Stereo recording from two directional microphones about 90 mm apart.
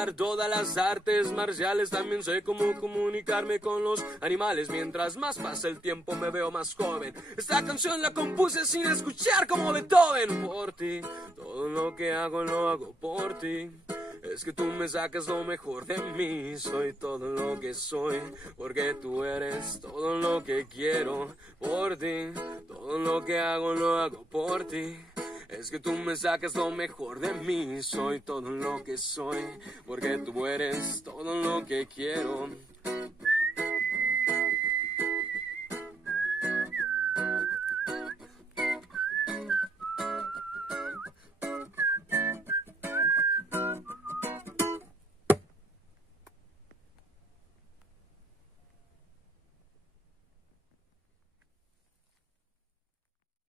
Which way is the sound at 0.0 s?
5° right (ahead or behind).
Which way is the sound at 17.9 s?
15° right (ahead or behind).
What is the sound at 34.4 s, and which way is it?
Music, 20° right (ahead or behind).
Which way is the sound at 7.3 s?
5° right (ahead or behind).